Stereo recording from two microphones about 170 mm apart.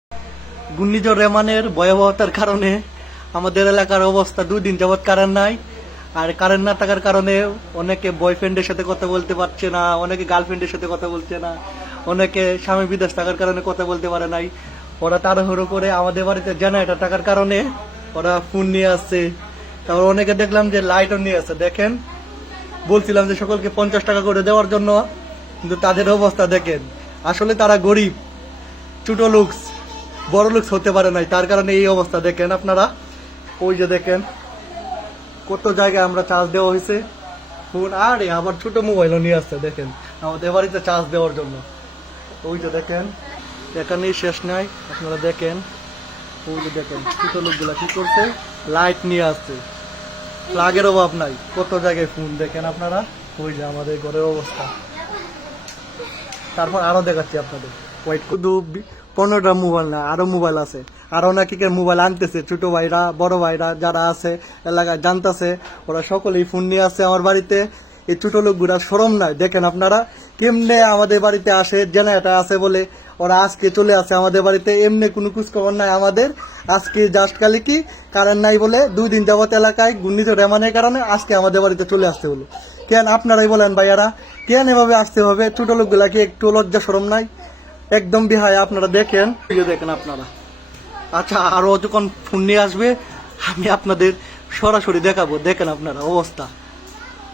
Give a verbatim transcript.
ঘূর্ণিঝড় রেমানের ভয়াবহতার কারণে আমাদের এলাকার অবস্থা দুই দিন যাবৎ কারেন্ট নাই। আর কারেন্ট না থাকার কারণে অনেকে বয়ফ্রেন্ডের সাথে কথা বলতে পারছে না, অনেকে গার্লফ্রেন্ডের সাথে কথা বলছে না, অনেকে স্বামী বিদেশ থাকার কারণে কথা বলতে পারে নাই। ওরা তাড়াহুড়ো করে আমাদের বাড়িতে জেনারেটর থাকার কারণে ওরা ফোন নিয়ে আসছে। তারপর অনেকে দেখলাম যে লাইটও নিয়ে আসছে। দেখেন, বলছিলাম যে সকলকে পঞ্চাশ টাকা করে দেওয়ার জন্য, কিন্তু তাদের অবস্থা দেখেন। আসলে তারা গরিব, ছোট লুকস, বড় লুকস হতে পারে নাই, তার কারণে এই অবস্থা। দেখেন আপনারা, ওই যে দেখেন কত জায়গায় আমরা চার্জ দেওয়া হয়েছে ফোন। আর আবার ছোট মোবাইলও নিয়ে আসছে দেখেন আমাদের বাড়িতে চার্জ দেওয়ার জন্য। ওই যে দেখেন, এখানেই শেষ নাই, আপনারা দেখেন। ওই যে দেখেন ছোট লোকগুলা কি করছে, লাইট নিয়ে আসছে, প্লাগের অভাব নাই, কত জায়গায় ফোন। দেখেন আপনারা, ওই যে আমাদের ঘরের অবস্থা। তারপর আরো দেখাচ্ছি আপনাদের, ওয়াইট শুধু পনেরোটা মোবাইল না, আরো মোবাইল আছে। আরো নাকি মোবাইল আনতেছে, ছোট ভাইরা বড় ভাইরা যারা আছে এলাকায় জানতেছে, ওরা সকলেই ফোন নিয়ে আসছে আমার বাড়িতে। এই ছোট লোকগুলা শরম নাই। দেখেন আপনারা কেমনে আমাদের বাড়িতে আসে, জেনারেটর আছে বলে ওরা আজকে চলে আসে আমাদের বাড়িতে। এমনি কোনো খোঁজখবর নাই আমাদের। আজকে জাস্ট খালি কি কারেন্ট নাই বলে দুই দিন যাবত এলাকায় ঘূর্ণিঝড় রেমানের কারণে আজকে আমাদের বাড়িতে চলে আসতে হলো। কেন আপনারাই বলেন ভাইয়ারা, কেন এভাবে আসতে হবে? ছোট লোকগুলা কি একটু লজ্জা শরম নাই? একদম বিহায়। আপনারা দেখেন, দেখেন আপনারা। আচ্ছা, আরো যখন ফোন নিয়ে আসবে আমি আপনাদের সরাসরি দেখাবো। দেখেন আপনারা অবস্থা।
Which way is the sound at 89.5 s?
Centre (ahead or behind).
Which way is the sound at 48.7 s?
10° right (ahead or behind).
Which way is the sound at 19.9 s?
Centre (ahead or behind).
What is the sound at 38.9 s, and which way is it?
A man's voice, centre (ahead or behind).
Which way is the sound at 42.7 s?
25° right (ahead or behind).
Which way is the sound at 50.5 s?
Centre (ahead or behind).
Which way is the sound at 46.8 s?
25° right (ahead or behind).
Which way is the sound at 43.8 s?
Centre (ahead or behind).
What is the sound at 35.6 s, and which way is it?
A man's voice, 15° left (ahead or behind).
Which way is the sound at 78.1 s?
20° left (ahead or behind).